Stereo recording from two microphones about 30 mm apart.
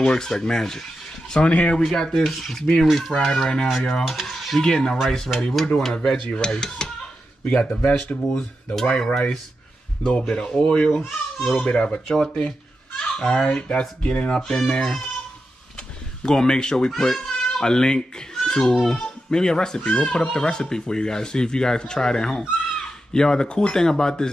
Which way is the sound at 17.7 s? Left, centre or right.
Left.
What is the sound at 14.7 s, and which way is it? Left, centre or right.
Speech, left.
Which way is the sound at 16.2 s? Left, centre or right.
Left.